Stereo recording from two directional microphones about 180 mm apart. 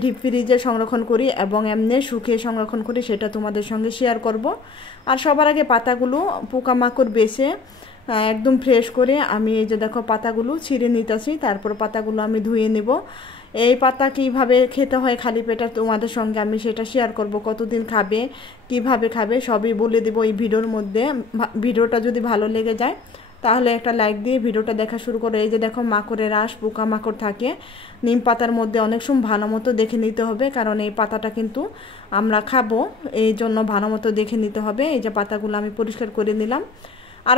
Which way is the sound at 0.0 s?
30° left (ahead or behind).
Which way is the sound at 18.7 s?
25° left (ahead or behind).